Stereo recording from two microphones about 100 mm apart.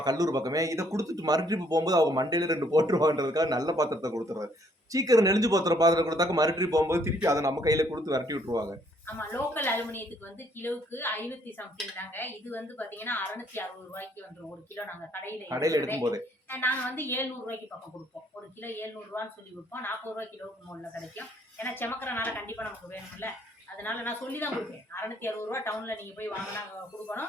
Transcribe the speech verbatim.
கல்லூர் பக்கமே இதை கொடுத்துட்டு மறு ட்ரிப் போகும்போது அவங்க மண்டையில ரெண்டு போட்டுருவான்றதுக்காக நல்ல பாத்திரத்தை கொடுத்துறாரு. சீக்கிரம் நெளிஞ்சு போத்துற பாத்திரம் கொடுத்தாக்க மறு ட்ரிப் போகும்போது திருப்பி அதை நம்ம கையில கொடுத்து விரட்டி விட்டுருவாங்க. ஆமா, லோக்கல் அலுமினியத்துக்கு வந்து கிலோவுக்கு ஐநூத்தி சம்திங் தாங்க. இது வந்து பாத்தீங்கன்னா அறுநூத்தி அறுபது ரூபாய்க்கு வந்துடும் ஒரு கிலோ. நாங்க கடையில கடையில எடுக்கும் போது நாங்க வந்து ஏழுநூறு ரூபாய்க்கு பக்கம் கொடுப்போம். ஒரு கிலோ ஏழுநூறு ரூபான்னு சொல்லி கொடுப்போம். நாற்பது ரூபாய் கிலோவுக்கு மூணுல கிடைக்கும். ஏன்னா செமக்கிறனால கண்டிப்பா நமக்கு வேணும்ல, அதனால நான் சொல்லிதான் கொடுப்பேன். அறுநூத்தி அறுபது ரூபா டவுன்ல நீங்க போய் வாங்கினா கொடுக்கணும்.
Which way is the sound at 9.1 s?
20° left (ahead or behind).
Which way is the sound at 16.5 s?
20° left (ahead or behind).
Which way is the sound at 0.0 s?
40° right (ahead or behind).